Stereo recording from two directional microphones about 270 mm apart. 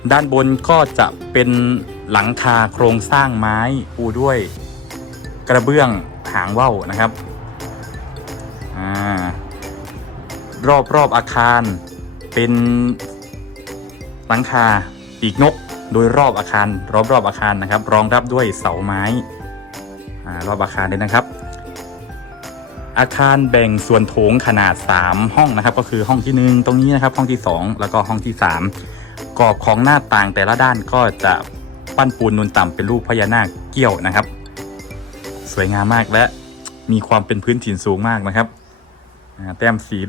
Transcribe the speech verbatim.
ด้านบนก็จะเป็นหลังคาโครงสร้างไม้ปูด้วยกระเบื้องหางว่าวนะครับอ่ารอบรอบอาคารเป็นหลังคาปีกนกโดยรอบอาคารรอบรอบอาคารนะครับรองรับด้วยเสาไม้อ่ารอบอาคารเลยนะครับอาคารแบ่งส่วนโถงขนาดสามห้องนะครับก็คือห้องที่หนึ่งตรงนี้นะครับห้องที่สองแล้วก็ห้องที่สามกรอบของหน้าต่างแต่ละด้านก็จะปั้นปูนนูนต่ำเป็นรูปพญานาคเกี้ยวนะครับสวยงามมากและมีความเป็นพื้นถิ่นสูงมากนะครับแต้มสี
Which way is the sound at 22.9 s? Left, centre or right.
Left.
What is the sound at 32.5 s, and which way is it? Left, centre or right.
Speech, centre.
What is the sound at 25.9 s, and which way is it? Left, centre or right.
Speech, centre.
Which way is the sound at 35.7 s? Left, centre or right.
Left.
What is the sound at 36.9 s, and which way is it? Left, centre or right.
Speech, centre.